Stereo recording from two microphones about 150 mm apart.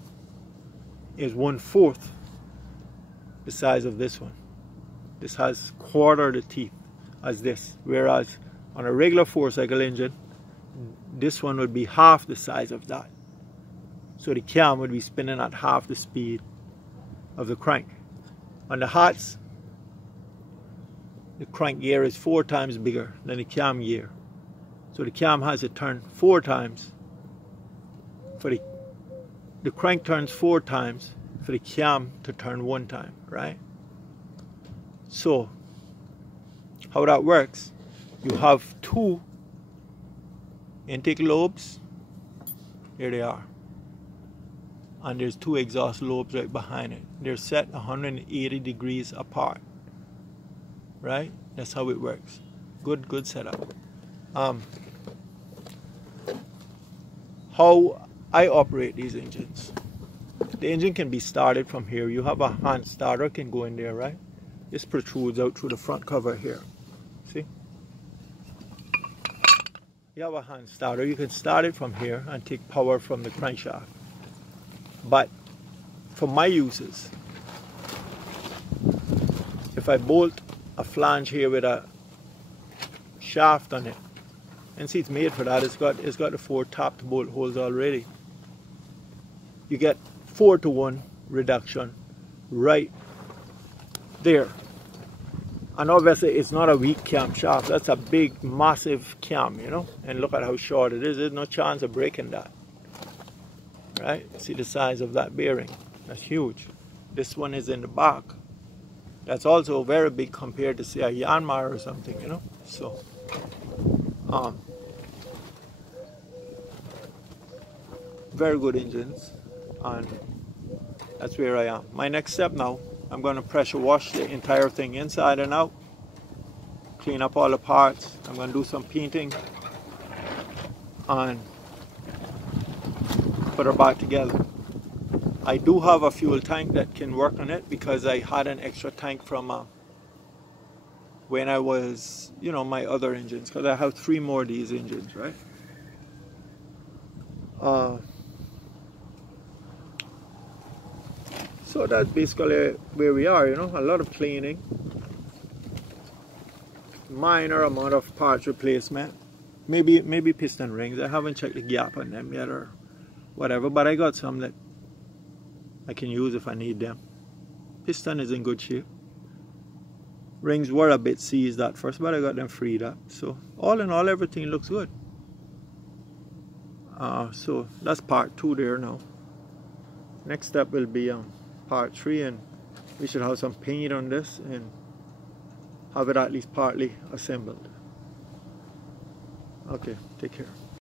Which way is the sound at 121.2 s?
5° right (ahead or behind).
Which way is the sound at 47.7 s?
5° left (ahead or behind).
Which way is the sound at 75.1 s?
5° left (ahead or behind).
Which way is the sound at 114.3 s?
5° right (ahead or behind).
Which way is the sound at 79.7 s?
5° left (ahead or behind).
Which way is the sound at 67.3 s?
10° left (ahead or behind).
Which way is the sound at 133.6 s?
5° right (ahead or behind).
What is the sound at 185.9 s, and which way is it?
Speech, 10° right (ahead or behind).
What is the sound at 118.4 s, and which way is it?
Speech, 5° right (ahead or behind).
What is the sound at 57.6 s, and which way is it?
Speech, 5° left (ahead or behind).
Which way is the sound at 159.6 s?
30° left (ahead or behind).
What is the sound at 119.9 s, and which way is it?
Speech, 10° right (ahead or behind).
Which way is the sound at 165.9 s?
5° left (ahead or behind).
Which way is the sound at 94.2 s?
5° left (ahead or behind).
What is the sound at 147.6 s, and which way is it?
Speech, 15° right (ahead or behind).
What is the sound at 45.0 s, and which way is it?
Speech, centre (ahead or behind).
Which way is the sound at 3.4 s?
5° left (ahead or behind).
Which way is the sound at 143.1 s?
Centre (ahead or behind).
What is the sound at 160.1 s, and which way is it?
Speech, 15° left (ahead or behind).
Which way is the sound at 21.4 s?
5° left (ahead or behind).